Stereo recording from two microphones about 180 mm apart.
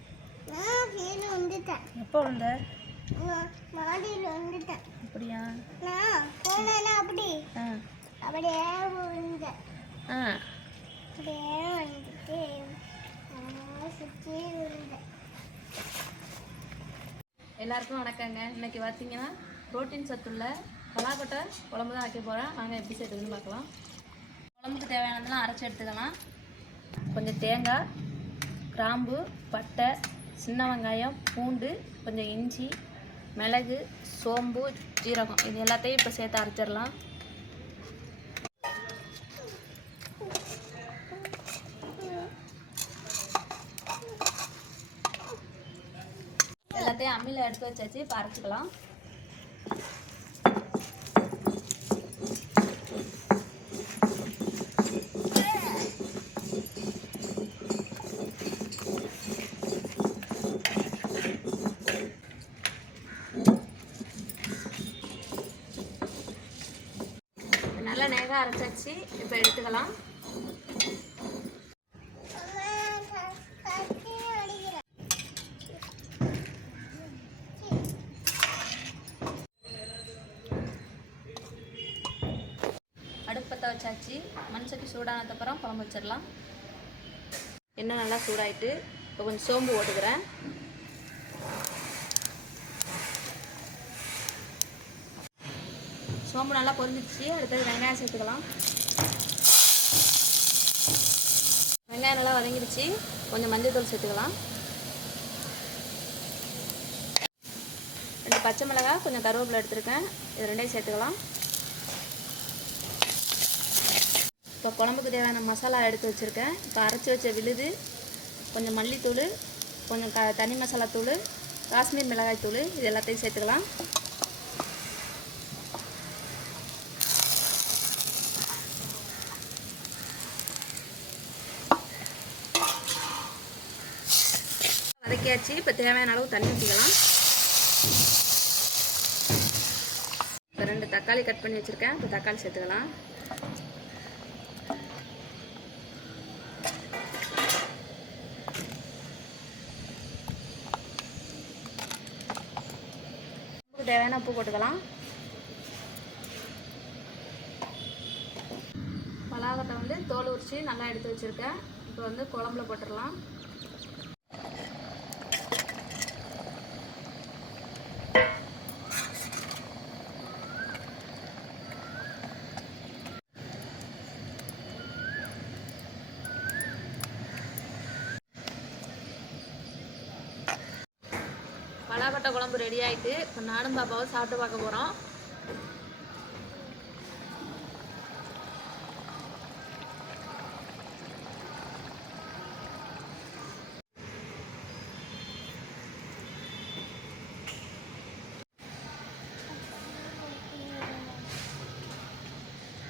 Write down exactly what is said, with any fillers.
எப்போ வந்த? மாடியில் வந்துட்டேன். அப்படியா? நான் போனேன்னா அப்படி அப்படியே வந்தேன். ஆ அப்படியே வந்துட்டு சுற்றி வந்தேன். எல்லாருக்கும் வணக்கங்க. இன்னைக்கு பார்த்தீங்கன்னா புரோட்டீன் சத்துள்ள பலாக்கொட்டை குழம்பு தான் வைக்க போகிறேன். வாங்க எப்படி செய்யறதுன்னு பார்க்கலாம். குழம்புக்கு தேவையானதெல்லாம் அரைச்சி எடுத்துக்கலாம். கொஞ்சம் தேங்காய், கிராம்பு, பட்டை, சின்ன வெங்காயம், பூண்டு, கொஞ்சம் இஞ்சி, மிளகு, சோம்பு, ஜீரகம் இது எல்லாத்தையும் இப்போ சேர்த்து அரைச்சிடலாம். எல்லாத்தையும் அம்மியில் எடுத்து வச்சாச்சு. இப்போ அரைச்சிக்கலாம். நல்லா நேராக அரைச்சாச்சு. இப்போ எடுத்துக்கலாம். அடுப்பத்தை வச்சாச்சு. மண் சட்டி சூடானதுக்கப்புறம் குழம்பு வச்சிடலாம். எண்ணெய் நல்லா சூடாயிட்டு இப்போ கொஞ்சம் சோம்பு போட்டுக்கிறேன். சோம்பு நல்லா பொரிஞ்சிடுச்சு. அடுத்தது வெங்காயம் சேர்த்துக்கலாம். வெங்காயம் நல்லா வதங்கிடுச்சு. கொஞ்சம் மஞ்சள் தூள் சேர்த்துக்கலாம். ரெண்டு பச்சை மிளகாய், கொஞ்சம் கருவேப்பிலை எடுத்துருக்கேன். இது ரெண்டையும் சேர்த்துக்கலாம். இப்போ குழம்புக்கு தேவையான மசாலா எடுத்து வச்சுருக்கேன். இப்போ அரைச்சி வச்ச விழுது, கொஞ்சம் மல்லித்தூள், கொஞ்சம் க தனி மசாலா தூள், காஷ்மீர் மிளகாய் தூள் இது எல்லாத்தையும் சேர்த்துக்கலாம். வதக்கியாச்சு. இப்போ தேவையான அளவு தண்ணி ஊற்றிக்கலாம். இப்போ ரெண்டு தக்காளி கட் பண்ணி வச்சுருக்கேன். இப்போ தக்காளி சேர்த்துக்கலாம். தேவையான உப்பு போட்டுக்கலாம். பலாக்கொட்டை வந்து தோல் உரிச்சு நல்லா எடுத்து வச்சுருக்கேன். இப்போ வந்து குழம்புல போட்டுடலாம். பலாக்கொட்டை குழம்பு ரெடி ஆகிட்டு இப்போ நானும் பாப்பாவும் சாப்பிட்டு பார்க்க போகிறோம்.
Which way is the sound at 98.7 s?
10° left (ahead or behind).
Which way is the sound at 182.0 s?
5° left (ahead or behind).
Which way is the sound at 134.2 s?
20° left (ahead or behind).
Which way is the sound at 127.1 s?
15° right (ahead or behind).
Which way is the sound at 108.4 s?
30° left (ahead or behind).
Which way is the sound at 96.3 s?
35° left (ahead or behind).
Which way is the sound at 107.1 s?
20° left (ahead or behind).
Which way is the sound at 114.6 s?
40° left (ahead or behind).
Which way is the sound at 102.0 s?
30° left (ahead or behind).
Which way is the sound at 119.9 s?
45° left (ahead or behind).